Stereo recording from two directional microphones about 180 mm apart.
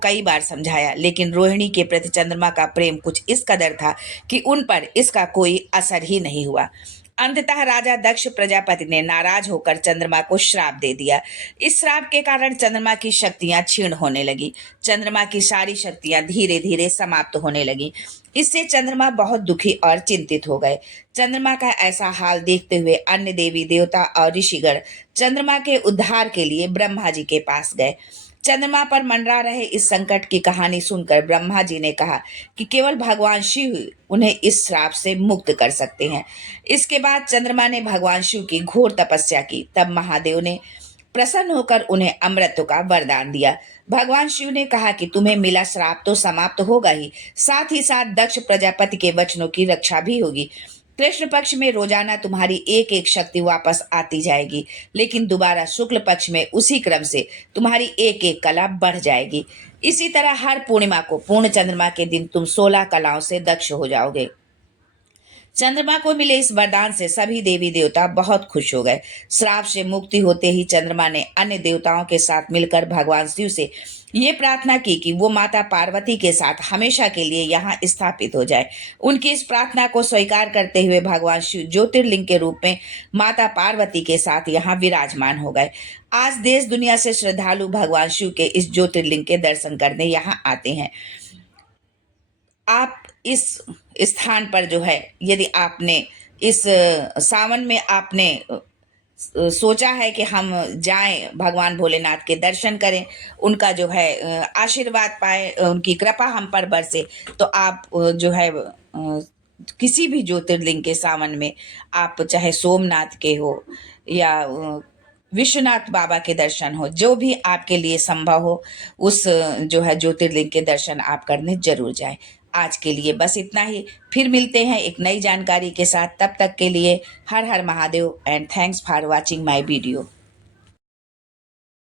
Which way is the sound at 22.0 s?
40° right (ahead or behind).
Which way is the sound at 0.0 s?
40° right (ahead or behind).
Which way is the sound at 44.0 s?
40° right (ahead or behind).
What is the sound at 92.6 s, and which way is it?
A woman's voice, 40° right (ahead or behind).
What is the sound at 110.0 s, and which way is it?
Speech, 30° right (ahead or behind).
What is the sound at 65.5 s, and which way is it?
A woman's voice, 35° right (ahead or behind).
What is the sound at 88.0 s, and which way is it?
A woman's voice, 40° right (ahead or behind).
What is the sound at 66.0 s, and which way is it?
A woman's voice, 35° right (ahead or behind).